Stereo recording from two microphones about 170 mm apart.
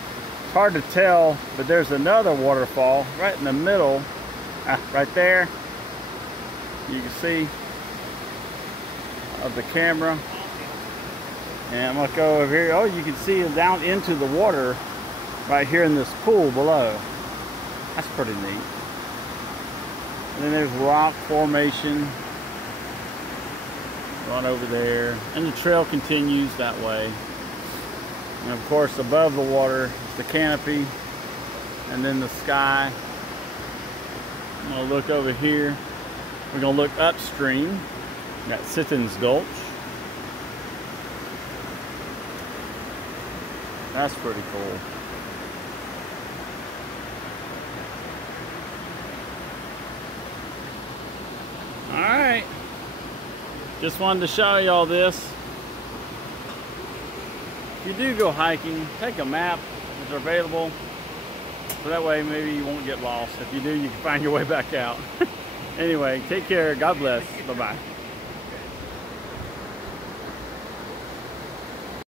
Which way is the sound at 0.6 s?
15° right (ahead or behind).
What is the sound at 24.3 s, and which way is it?
Speech, 25° right (ahead or behind).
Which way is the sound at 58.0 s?
10° right (ahead or behind).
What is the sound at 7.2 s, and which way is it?
Speech, 20° right (ahead or behind).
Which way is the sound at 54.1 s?
35° right (ahead or behind).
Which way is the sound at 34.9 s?
35° right (ahead or behind).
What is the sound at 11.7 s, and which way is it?
Speech, 20° right (ahead or behind).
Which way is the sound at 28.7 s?
25° right (ahead or behind).